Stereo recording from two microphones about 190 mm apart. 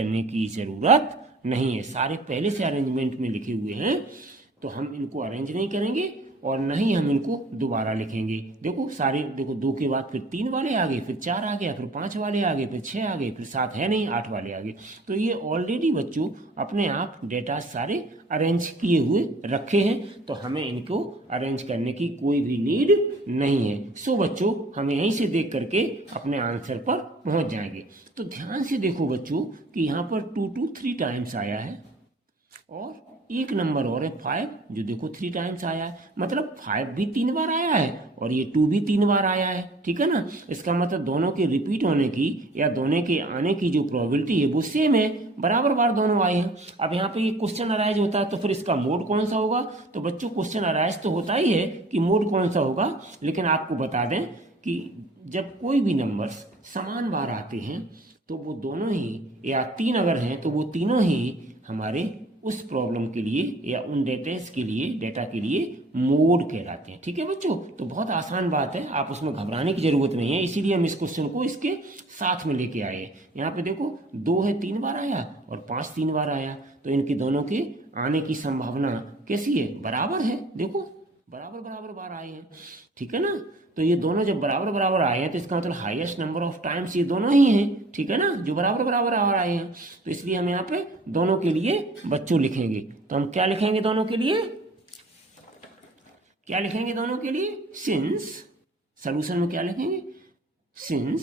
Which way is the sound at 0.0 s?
35° right (ahead or behind).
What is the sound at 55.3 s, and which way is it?
A man's voice, 40° right (ahead or behind).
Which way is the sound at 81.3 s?
45° right (ahead or behind).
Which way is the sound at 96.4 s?
40° right (ahead or behind).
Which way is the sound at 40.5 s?
45° right (ahead or behind).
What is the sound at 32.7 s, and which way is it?
Speech, 45° right (ahead or behind).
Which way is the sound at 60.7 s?
40° right (ahead or behind).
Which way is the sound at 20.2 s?
25° right (ahead or behind).